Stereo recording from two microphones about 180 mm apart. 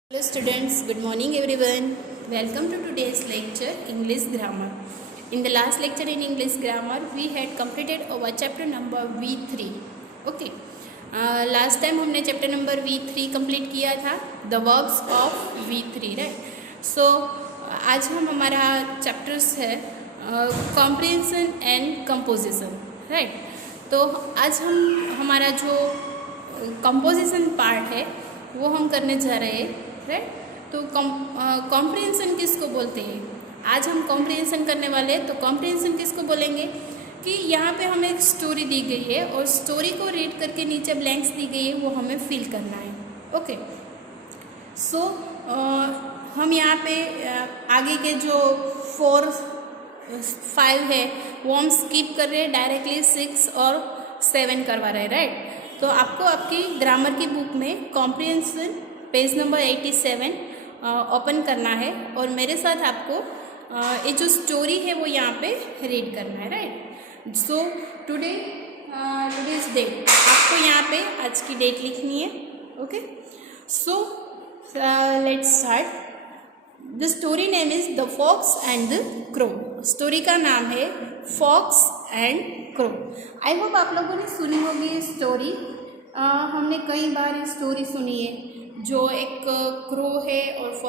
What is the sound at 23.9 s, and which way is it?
A woman's voice, 55° right (ahead or behind).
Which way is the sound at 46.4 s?
50° right (ahead or behind).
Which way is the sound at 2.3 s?
60° right (ahead or behind).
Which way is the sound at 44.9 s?
40° right (ahead or behind).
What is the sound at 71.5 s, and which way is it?
A woman's voice, 40° right (ahead or behind).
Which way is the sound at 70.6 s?
45° right (ahead or behind).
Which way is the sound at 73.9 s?
40° right (ahead or behind).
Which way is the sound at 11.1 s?
50° right (ahead or behind).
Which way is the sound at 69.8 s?
60° right (ahead or behind).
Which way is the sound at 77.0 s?
35° right (ahead or behind).